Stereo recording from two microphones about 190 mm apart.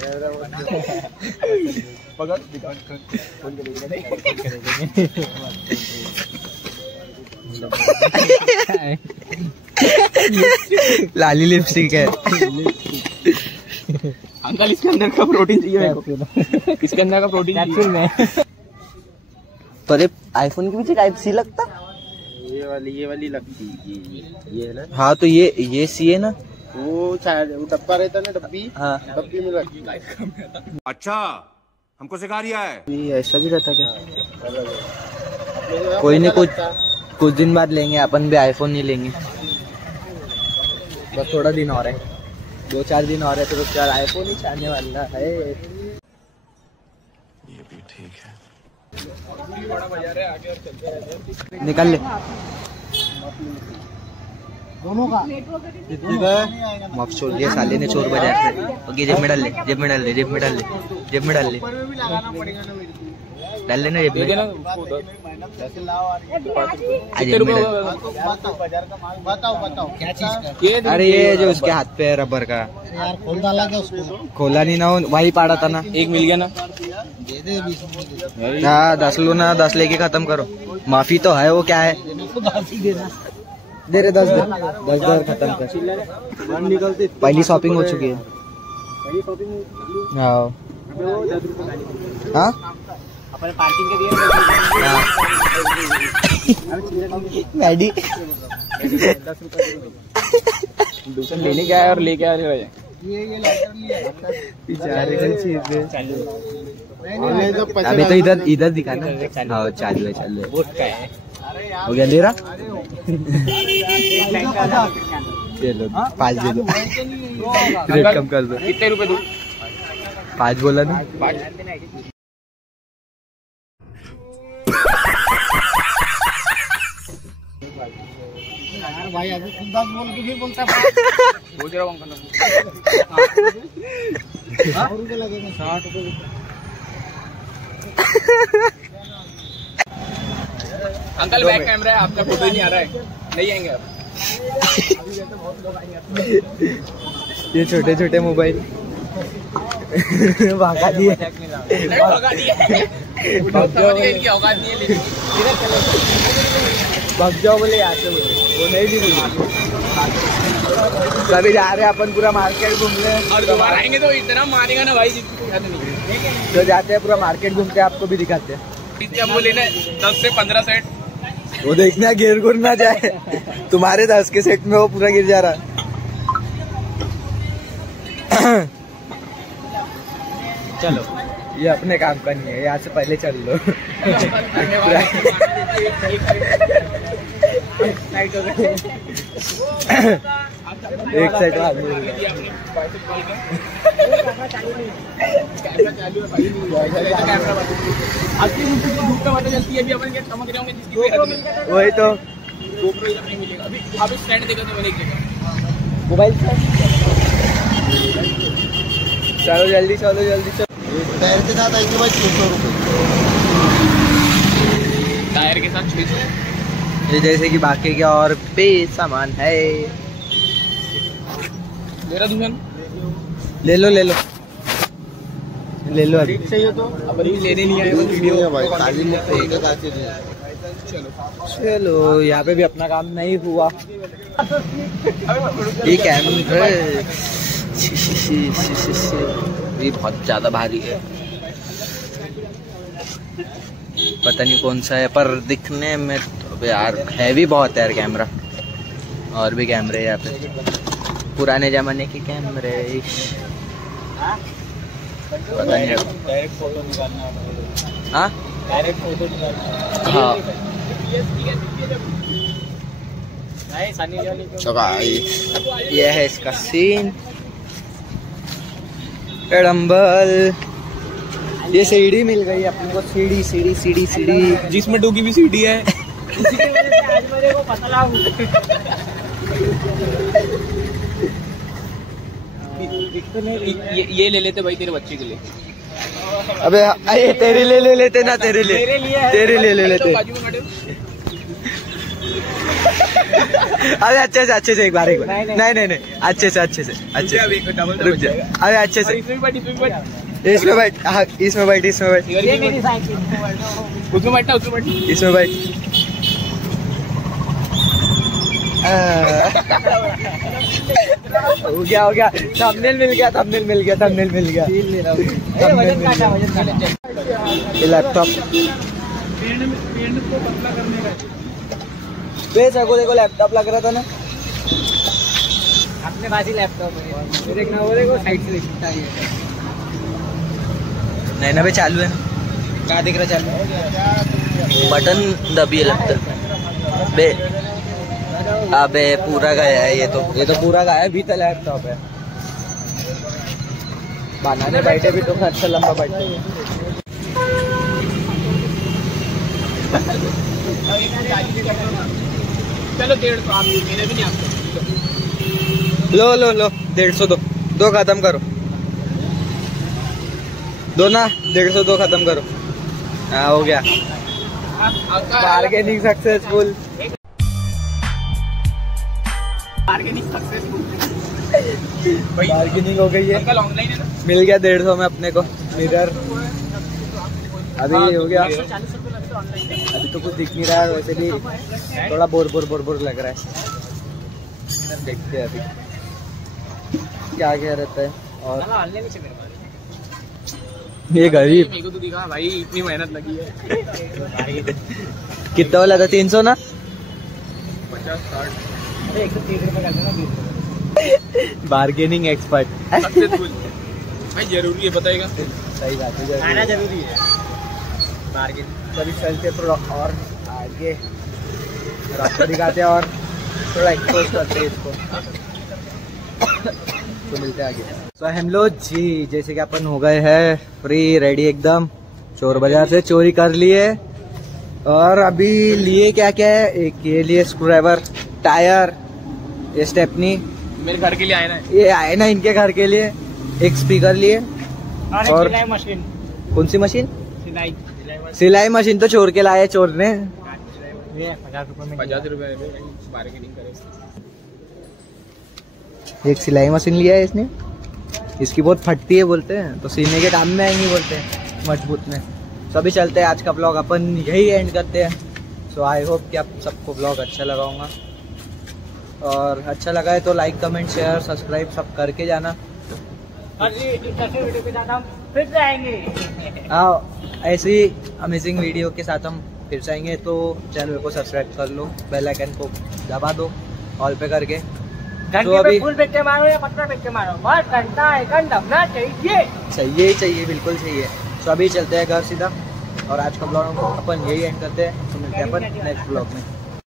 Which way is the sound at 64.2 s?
30° right (ahead or behind).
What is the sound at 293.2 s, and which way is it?
Speech, 45° right (ahead or behind).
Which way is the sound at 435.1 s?
15° right (ahead or behind).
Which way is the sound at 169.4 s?
10° left (ahead or behind).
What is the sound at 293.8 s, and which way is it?
A man's voice, 5° left (ahead or behind).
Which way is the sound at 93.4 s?
35° right (ahead or behind).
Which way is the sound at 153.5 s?
55° right (ahead or behind).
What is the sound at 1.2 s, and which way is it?
Speech, 15° right (ahead or behind).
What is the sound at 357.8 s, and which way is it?
Speech, 5° left (ahead or behind).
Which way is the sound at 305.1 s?
15° left (ahead or behind).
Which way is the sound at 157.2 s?
25° left (ahead or behind).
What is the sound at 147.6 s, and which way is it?
Speech, 5° left (ahead or behind).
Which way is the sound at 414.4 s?
20° left (ahead or behind).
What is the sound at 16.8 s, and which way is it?
Speech, 30° left (ahead or behind).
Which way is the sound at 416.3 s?
55° right (ahead or behind).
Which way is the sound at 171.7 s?
20° left (ahead or behind).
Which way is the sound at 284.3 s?
25° right (ahead or behind).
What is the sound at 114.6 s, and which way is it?
Speech, 10° left (ahead or behind).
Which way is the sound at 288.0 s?
Centre (ahead or behind).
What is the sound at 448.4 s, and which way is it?
Speech, 5° right (ahead or behind).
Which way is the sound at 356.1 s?
25° left (ahead or behind).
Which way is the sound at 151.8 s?
50° right (ahead or behind).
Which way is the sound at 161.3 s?
10° left (ahead or behind).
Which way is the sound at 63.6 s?
15° right (ahead or behind).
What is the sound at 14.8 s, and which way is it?
Speech, 10° left (ahead or behind).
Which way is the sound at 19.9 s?
Centre (ahead or behind).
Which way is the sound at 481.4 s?
Centre (ahead or behind).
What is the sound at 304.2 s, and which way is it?
Speech, 35° right (ahead or behind).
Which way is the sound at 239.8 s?
10° left (ahead or behind).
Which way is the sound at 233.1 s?
15° left (ahead or behind).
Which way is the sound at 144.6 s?
35° left (ahead or behind).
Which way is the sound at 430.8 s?
20° right (ahead or behind).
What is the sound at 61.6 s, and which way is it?
Speech, 15° left (ahead or behind).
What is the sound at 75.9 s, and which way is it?
A man's voice, 30° right (ahead or behind).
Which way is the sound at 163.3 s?
55° right (ahead or behind).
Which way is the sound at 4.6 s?
5° right (ahead or behind).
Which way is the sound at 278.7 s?
65° left (ahead or behind).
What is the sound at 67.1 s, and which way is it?
Speech, 15° right (ahead or behind).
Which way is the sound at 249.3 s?
20° left (ahead or behind).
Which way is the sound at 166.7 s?
10° left (ahead or behind).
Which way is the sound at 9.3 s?
5° left (ahead or behind).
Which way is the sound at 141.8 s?
35° right (ahead or behind).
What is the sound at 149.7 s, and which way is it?
Speech, 10° left (ahead or behind).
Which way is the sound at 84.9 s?
35° left (ahead or behind).